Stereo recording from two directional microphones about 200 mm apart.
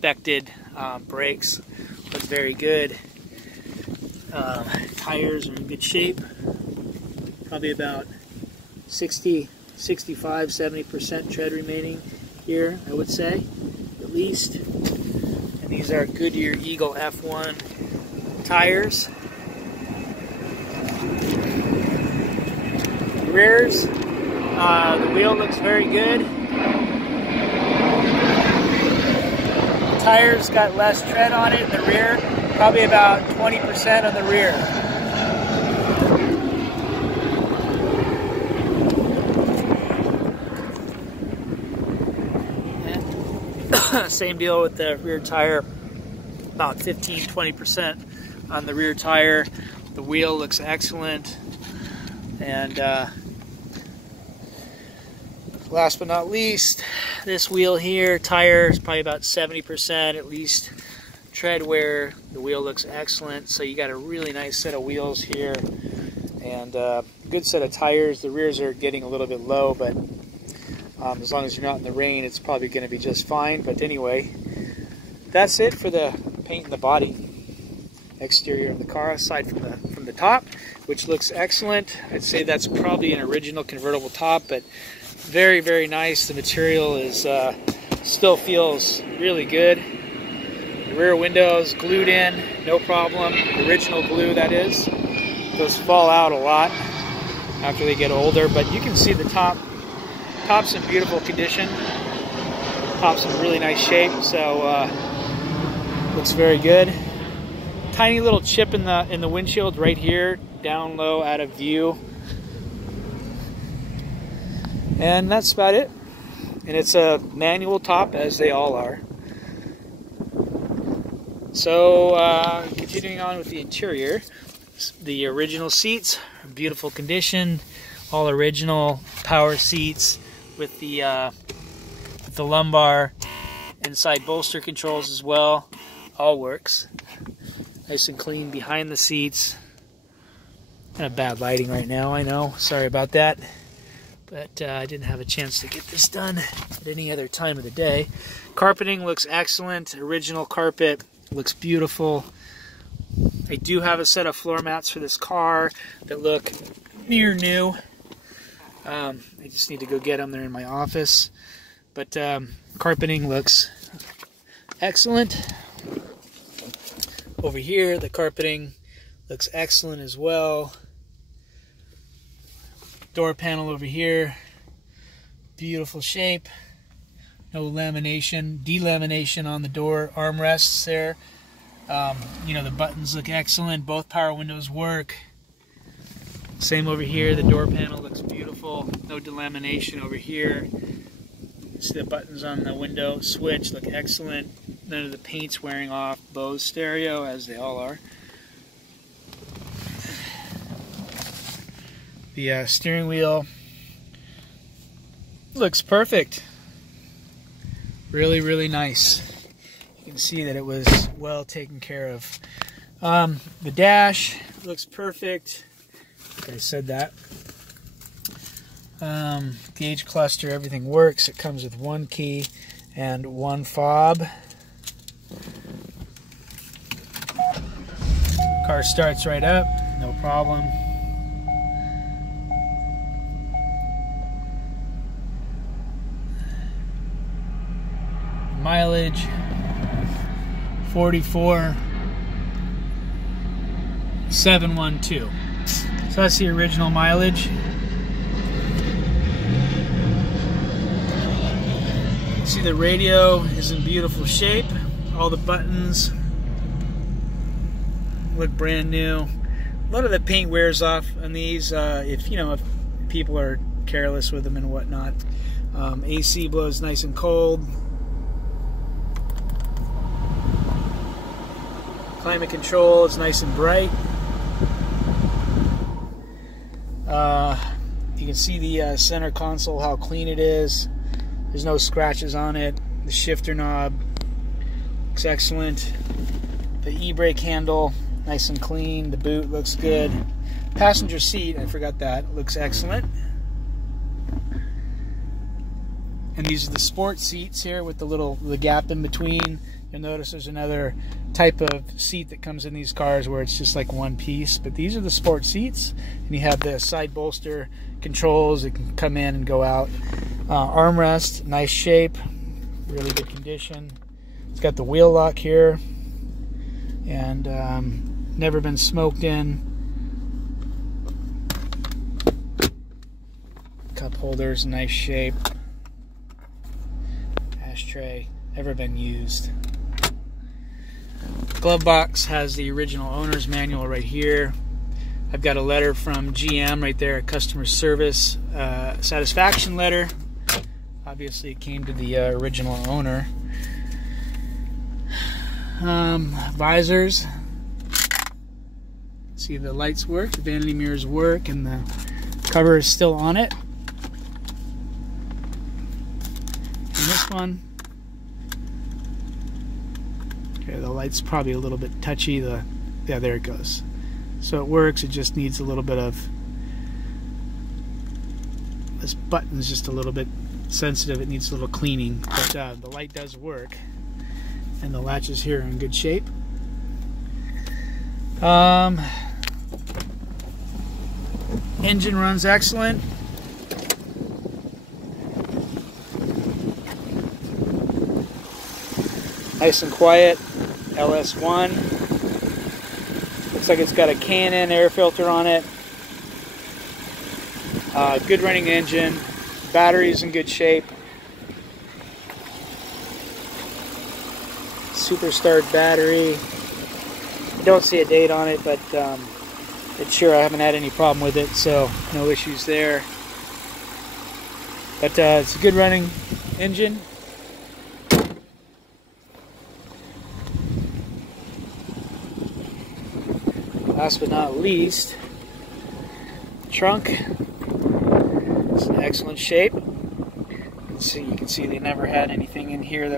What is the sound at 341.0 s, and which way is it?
Speech, 5° right (ahead or behind).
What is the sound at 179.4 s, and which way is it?
Speech, 5° right (ahead or behind).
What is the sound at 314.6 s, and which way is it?
Speech, 15° right (ahead or behind).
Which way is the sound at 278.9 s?
Centre (ahead or behind).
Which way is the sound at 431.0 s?
5° left (ahead or behind).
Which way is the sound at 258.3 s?
Centre (ahead or behind).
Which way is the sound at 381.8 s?
20° left (ahead or behind).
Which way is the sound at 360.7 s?
5° right (ahead or behind).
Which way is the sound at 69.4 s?
20° left (ahead or behind).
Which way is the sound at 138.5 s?
5° left (ahead or behind).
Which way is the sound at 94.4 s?
10° left (ahead or behind).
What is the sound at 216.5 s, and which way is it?
Speech, 5° left (ahead or behind).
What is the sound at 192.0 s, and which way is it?
Speech, 5° right (ahead or behind).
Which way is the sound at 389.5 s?
10° right (ahead or behind).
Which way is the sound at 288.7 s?
10° left (ahead or behind).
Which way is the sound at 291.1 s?
5° left (ahead or behind).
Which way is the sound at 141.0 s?
Centre (ahead or behind).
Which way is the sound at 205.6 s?
5° left (ahead or behind).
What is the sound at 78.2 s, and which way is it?
Speech, 20° left (ahead or behind).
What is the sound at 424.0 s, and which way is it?
Speech, 5° left (ahead or behind).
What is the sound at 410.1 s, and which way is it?
Speech, 10° left (ahead or behind).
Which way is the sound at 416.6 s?
35° left (ahead or behind).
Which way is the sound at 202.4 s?
5° left (ahead or behind).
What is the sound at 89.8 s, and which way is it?
Vehicle, 50° left (ahead or behind).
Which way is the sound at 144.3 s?
Centre (ahead or behind).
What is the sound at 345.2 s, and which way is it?
Speech, 15° right (ahead or behind).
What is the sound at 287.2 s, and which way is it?
Speech, 20° right (ahead or behind).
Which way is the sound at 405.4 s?
15° left (ahead or behind).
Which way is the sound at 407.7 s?
5° left (ahead or behind).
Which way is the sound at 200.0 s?
Centre (ahead or behind).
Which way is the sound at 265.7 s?
25° left (ahead or behind).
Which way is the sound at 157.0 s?
60° right (ahead or behind).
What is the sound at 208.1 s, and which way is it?
Speech, 15° right (ahead or behind).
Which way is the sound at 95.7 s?
10° left (ahead or behind).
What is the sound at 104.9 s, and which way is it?
Vehicle, 20° left (ahead or behind).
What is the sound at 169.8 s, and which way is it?
Speech, 20° left (ahead or behind).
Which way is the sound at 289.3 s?
Centre (ahead or behind).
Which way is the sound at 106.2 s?
15° left (ahead or behind).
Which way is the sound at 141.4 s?
15° left (ahead or behind).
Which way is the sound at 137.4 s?
25° left (ahead or behind).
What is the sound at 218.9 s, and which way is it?
Speech, centre (ahead or behind).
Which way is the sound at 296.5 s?
15° right (ahead or behind).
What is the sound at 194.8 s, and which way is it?
Speech, centre (ahead or behind).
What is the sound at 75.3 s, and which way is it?
Speech, 15° left (ahead or behind).